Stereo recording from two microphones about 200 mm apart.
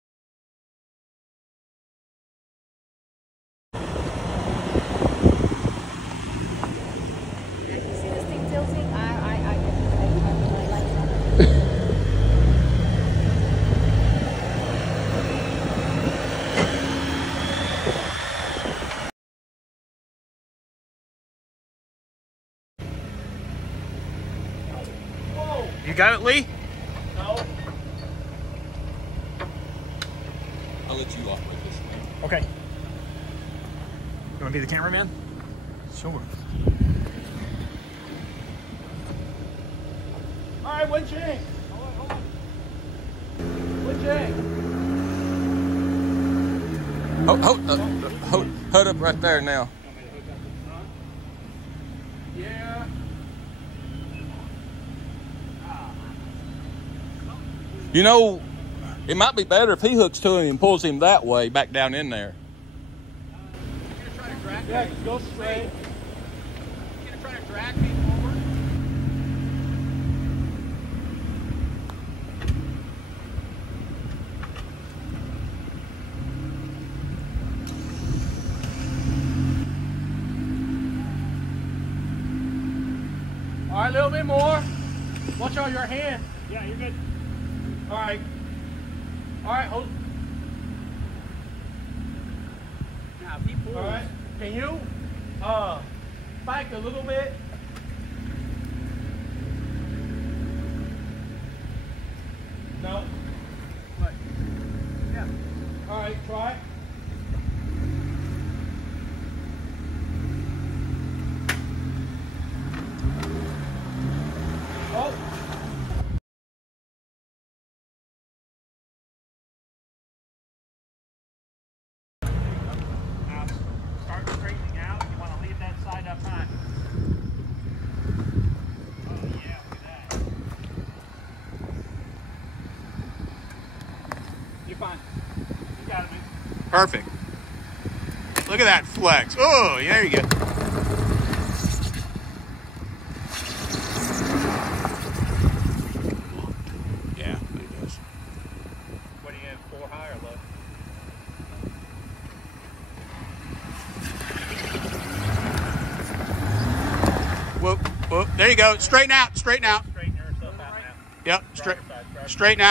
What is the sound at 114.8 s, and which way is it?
Vehicle, centre (ahead or behind).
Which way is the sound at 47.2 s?
15° right (ahead or behind).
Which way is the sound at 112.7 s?
5° right (ahead or behind).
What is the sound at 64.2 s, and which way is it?
Vehicle, centre (ahead or behind).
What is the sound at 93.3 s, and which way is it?
Speech, 5° right (ahead or behind).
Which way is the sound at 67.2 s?
Centre (ahead or behind).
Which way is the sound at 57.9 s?
10° right (ahead or behind).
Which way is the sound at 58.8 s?
Centre (ahead or behind).